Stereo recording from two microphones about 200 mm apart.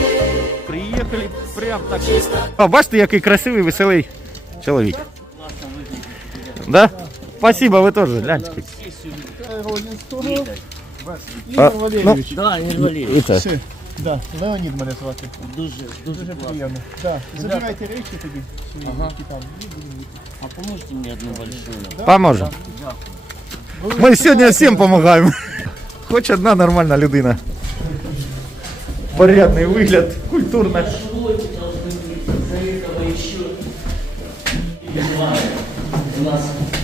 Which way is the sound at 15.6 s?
40° left (ahead or behind).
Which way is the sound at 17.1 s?
40° right (ahead or behind).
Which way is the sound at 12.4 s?
20° left (ahead or behind).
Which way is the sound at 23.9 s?
Centre (ahead or behind).